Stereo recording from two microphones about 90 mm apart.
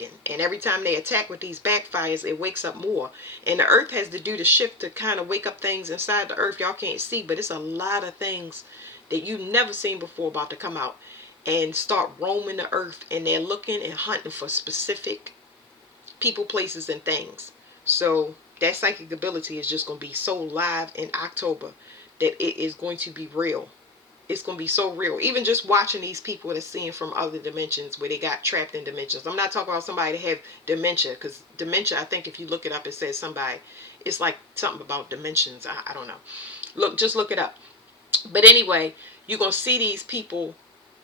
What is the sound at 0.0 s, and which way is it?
Speech, 25° right (ahead or behind).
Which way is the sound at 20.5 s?
25° right (ahead or behind).